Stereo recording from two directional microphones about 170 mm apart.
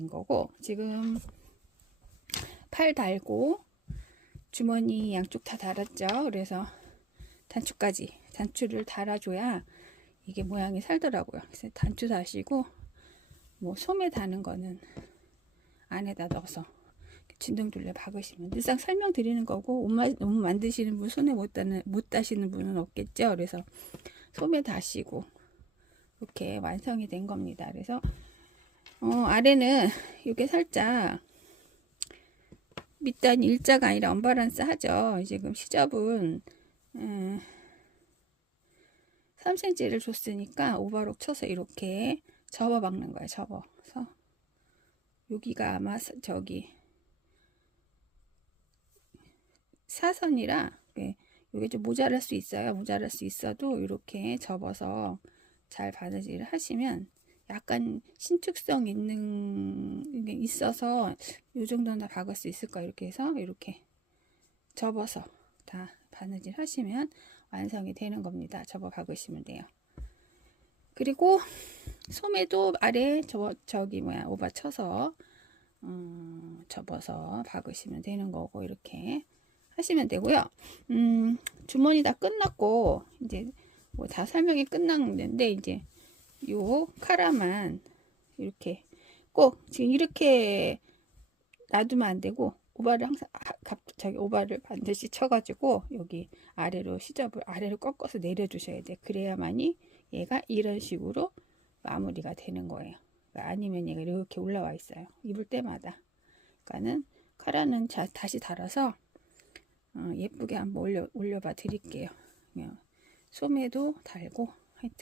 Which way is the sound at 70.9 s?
55° right (ahead or behind).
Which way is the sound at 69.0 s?
50° right (ahead or behind).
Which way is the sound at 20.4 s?
50° right (ahead or behind).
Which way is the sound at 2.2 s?
50° right (ahead or behind).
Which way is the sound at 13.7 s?
45° right (ahead or behind).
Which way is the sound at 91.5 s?
45° right (ahead or behind).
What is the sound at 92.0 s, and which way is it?
Speech, 45° right (ahead or behind).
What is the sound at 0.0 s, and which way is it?
Speech, 45° right (ahead or behind).